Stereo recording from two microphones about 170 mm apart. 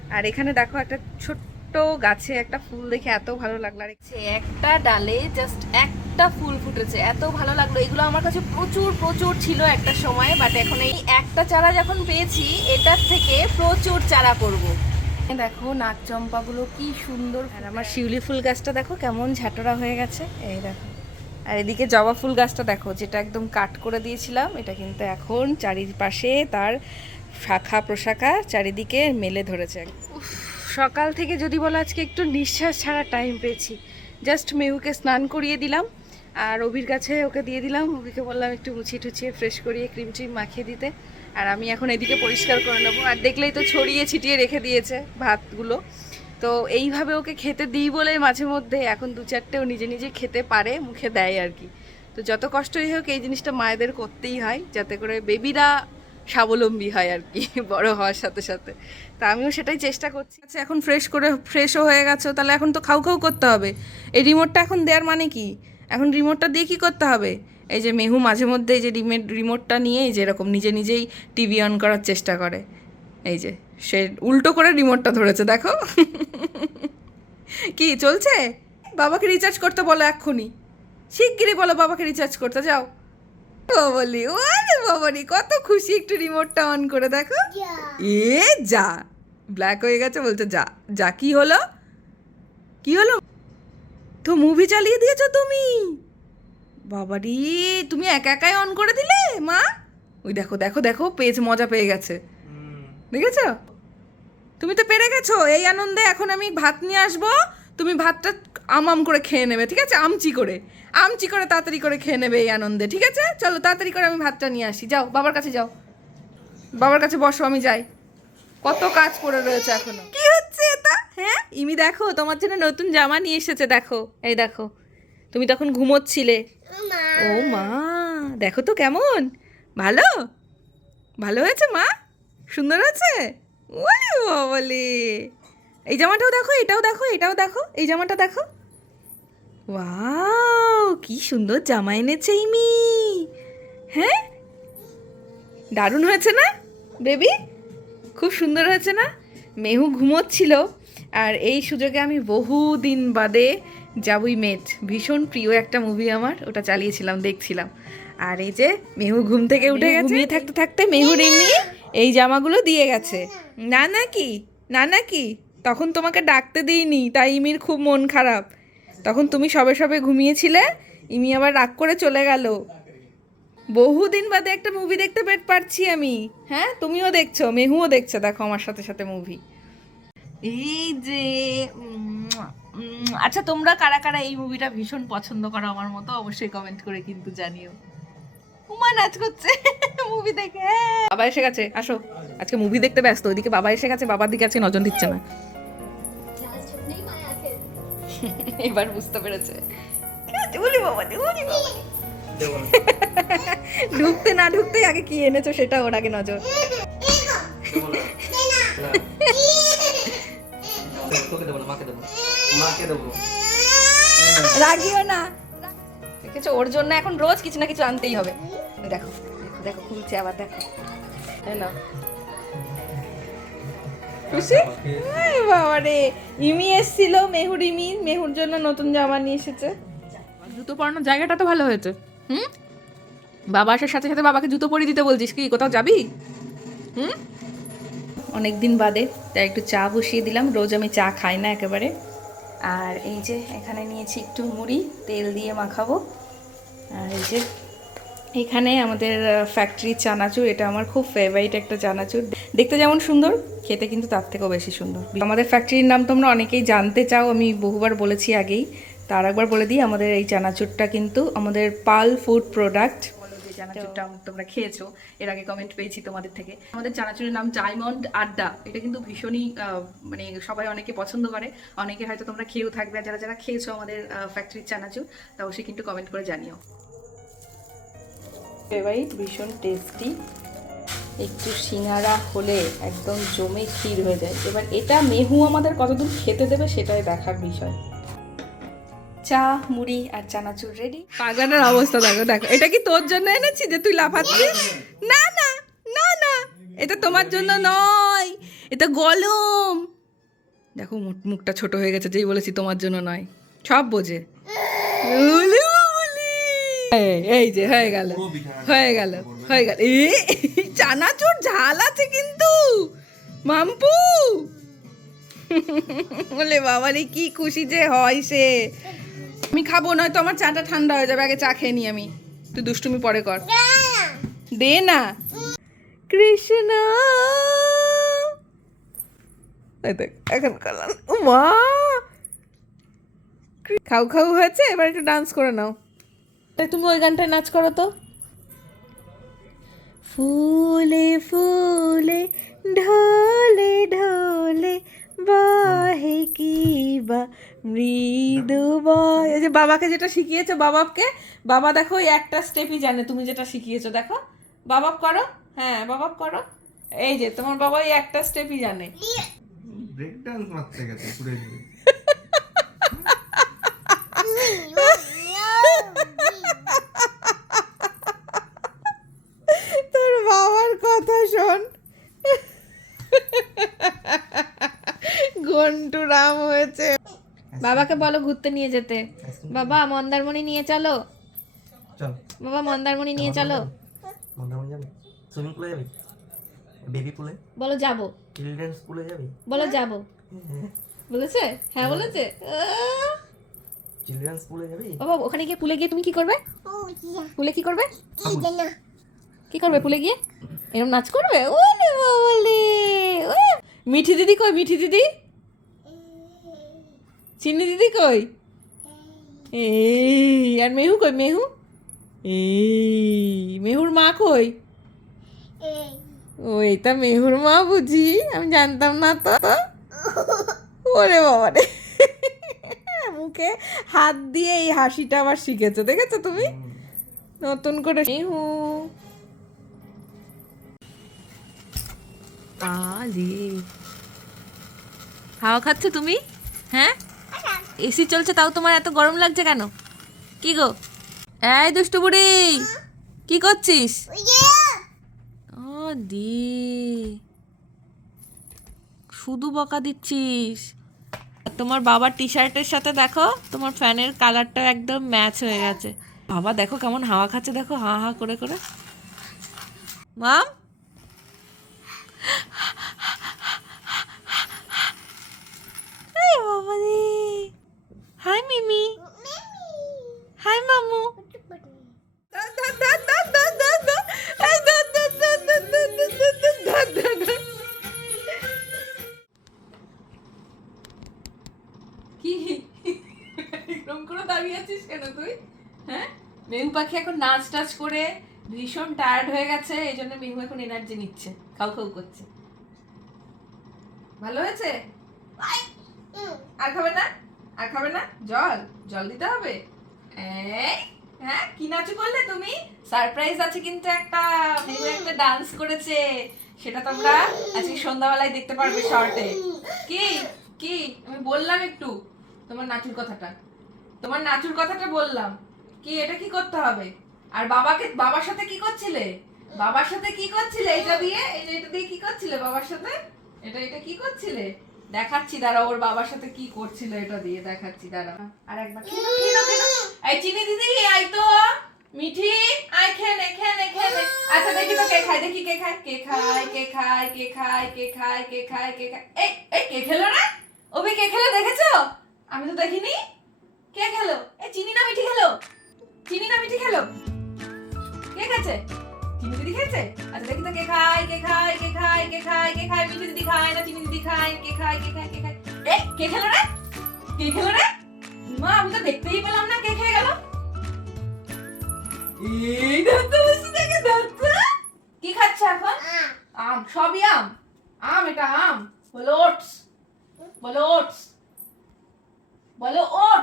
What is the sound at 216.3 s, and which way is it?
Speech, 5° right (ahead or behind).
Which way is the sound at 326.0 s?
10° left (ahead or behind).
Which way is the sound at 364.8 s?
20° left (ahead or behind).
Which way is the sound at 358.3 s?
45° left (ahead or behind).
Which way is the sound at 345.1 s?
10° left (ahead or behind).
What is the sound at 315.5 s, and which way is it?
A woman's voice, centre (ahead or behind).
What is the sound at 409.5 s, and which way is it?
A woman's voice, 30° left (ahead or behind).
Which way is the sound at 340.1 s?
35° left (ahead or behind).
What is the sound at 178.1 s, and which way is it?
Speech, 10° right (ahead or behind).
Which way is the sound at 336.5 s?
30° left (ahead or behind).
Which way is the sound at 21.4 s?
25° right (ahead or behind).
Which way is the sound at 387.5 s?
35° left (ahead or behind).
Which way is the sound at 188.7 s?
Centre (ahead or behind).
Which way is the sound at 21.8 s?
10° right (ahead or behind).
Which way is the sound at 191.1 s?
Centre (ahead or behind).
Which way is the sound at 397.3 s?
15° left (ahead or behind).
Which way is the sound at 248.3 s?
5° right (ahead or behind).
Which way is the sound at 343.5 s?
20° left (ahead or behind).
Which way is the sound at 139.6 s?
15° right (ahead or behind).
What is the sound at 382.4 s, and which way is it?
Speech, 35° left (ahead or behind).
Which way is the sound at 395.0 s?
35° left (ahead or behind).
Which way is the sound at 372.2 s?
20° left (ahead or behind).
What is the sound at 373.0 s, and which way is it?
Giggle, 25° left (ahead or behind).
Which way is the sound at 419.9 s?
15° right (ahead or behind).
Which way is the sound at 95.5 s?
15° right (ahead or behind).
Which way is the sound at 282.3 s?
20° left (ahead or behind).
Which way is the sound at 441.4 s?
20° right (ahead or behind).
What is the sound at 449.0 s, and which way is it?
Speech, 25° right (ahead or behind).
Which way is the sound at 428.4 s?
10° left (ahead or behind).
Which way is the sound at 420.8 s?
20° left (ahead or behind).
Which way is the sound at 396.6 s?
35° right (ahead or behind).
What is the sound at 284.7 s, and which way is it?
A woman's voice, 35° left (ahead or behind).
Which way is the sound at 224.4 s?
15° left (ahead or behind).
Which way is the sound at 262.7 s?
10° right (ahead or behind).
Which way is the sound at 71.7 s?
10° right (ahead or behind).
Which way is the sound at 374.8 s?
30° left (ahead or behind).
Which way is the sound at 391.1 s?
30° left (ahead or behind).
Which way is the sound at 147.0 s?
10° left (ahead or behind).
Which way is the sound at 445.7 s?
25° right (ahead or behind).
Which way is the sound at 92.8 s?
15° right (ahead or behind).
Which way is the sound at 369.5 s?
25° left (ahead or behind).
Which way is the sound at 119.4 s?
Centre (ahead or behind).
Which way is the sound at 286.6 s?
30° left (ahead or behind).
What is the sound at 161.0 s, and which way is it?
A child's voice, 35° right (ahead or behind).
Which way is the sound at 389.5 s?
35° left (ahead or behind).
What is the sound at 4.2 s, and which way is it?
Speech, 20° left (ahead or behind).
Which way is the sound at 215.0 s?
10° right (ahead or behind).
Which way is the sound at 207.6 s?
15° right (ahead or behind).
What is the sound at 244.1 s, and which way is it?
A woman's voice, centre (ahead or behind).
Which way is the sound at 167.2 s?
10° right (ahead or behind).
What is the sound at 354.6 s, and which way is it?
A woman's voice, 40° left (ahead or behind).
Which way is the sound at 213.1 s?
10° right (ahead or behind).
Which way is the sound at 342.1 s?
10° left (ahead or behind).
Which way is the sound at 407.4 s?
25° left (ahead or behind).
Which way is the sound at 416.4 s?
25° left (ahead or behind).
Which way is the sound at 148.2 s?
Centre (ahead or behind).